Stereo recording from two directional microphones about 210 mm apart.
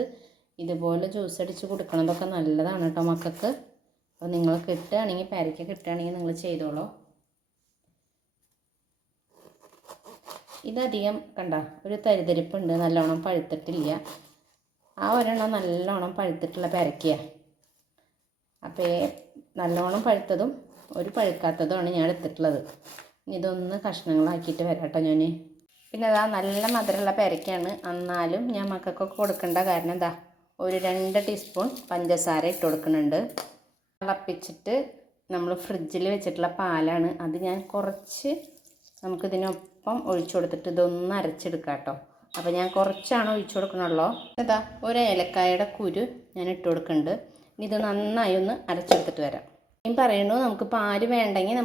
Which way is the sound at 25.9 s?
5° left (ahead or behind).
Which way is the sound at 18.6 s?
20° right (ahead or behind).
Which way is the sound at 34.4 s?
5° left (ahead or behind).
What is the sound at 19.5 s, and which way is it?
A woman's voice, 20° right (ahead or behind).